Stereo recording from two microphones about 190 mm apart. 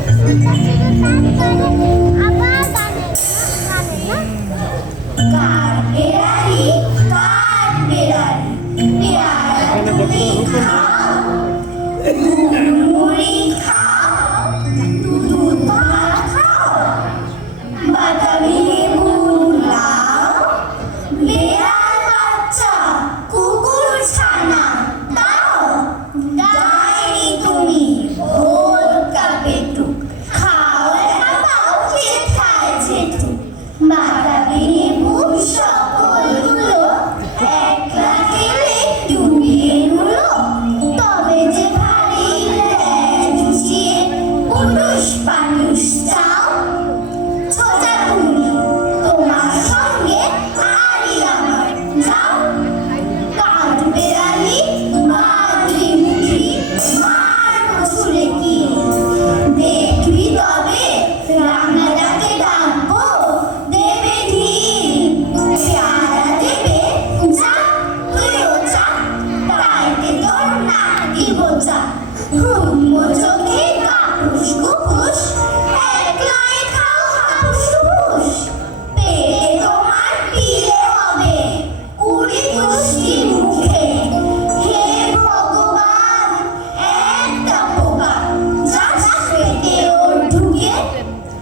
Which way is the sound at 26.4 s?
40° right (ahead or behind).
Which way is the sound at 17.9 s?
40° right (ahead or behind).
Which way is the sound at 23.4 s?
40° right (ahead or behind).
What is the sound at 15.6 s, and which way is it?
Music, 40° right (ahead or behind).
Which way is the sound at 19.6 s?
40° right (ahead or behind).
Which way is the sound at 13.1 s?
40° right (ahead or behind).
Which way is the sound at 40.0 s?
40° right (ahead or behind).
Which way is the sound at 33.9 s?
45° right (ahead or behind).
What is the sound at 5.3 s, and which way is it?
Music, 40° right (ahead or behind).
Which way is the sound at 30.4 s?
40° right (ahead or behind).